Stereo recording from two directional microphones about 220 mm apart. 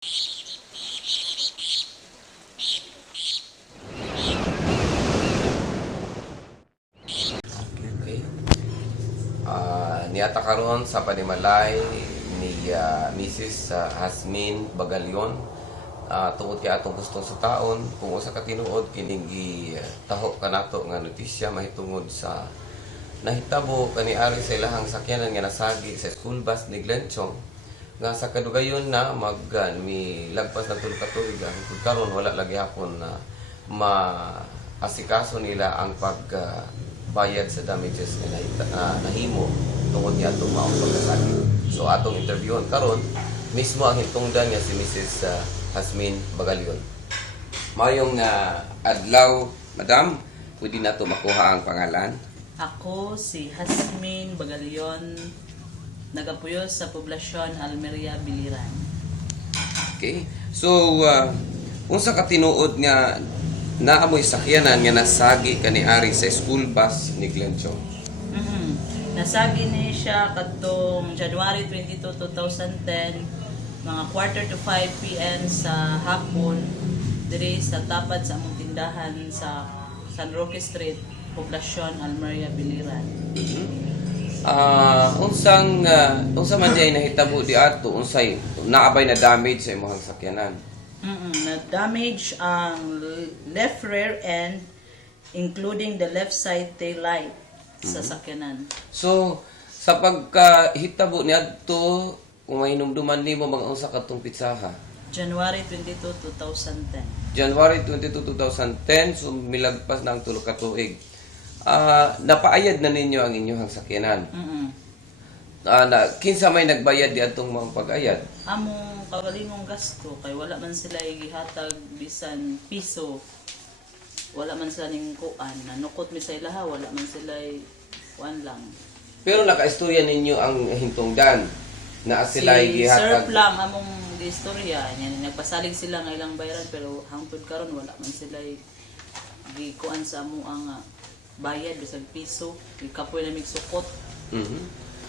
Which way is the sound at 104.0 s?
40° left (ahead or behind).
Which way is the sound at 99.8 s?
45° left (ahead or behind).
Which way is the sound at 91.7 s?
5° right (ahead or behind).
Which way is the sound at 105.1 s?
5° right (ahead or behind).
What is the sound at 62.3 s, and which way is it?
Speech, 50° left (ahead or behind).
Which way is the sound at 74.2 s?
5° right (ahead or behind).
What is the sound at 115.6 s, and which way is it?
Speech, 45° left (ahead or behind).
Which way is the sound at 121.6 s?
5° right (ahead or behind).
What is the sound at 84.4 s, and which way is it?
Speech, 40° left (ahead or behind).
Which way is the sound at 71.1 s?
5° right (ahead or behind).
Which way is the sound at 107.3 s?
45° left (ahead or behind).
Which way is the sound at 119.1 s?
5° right (ahead or behind).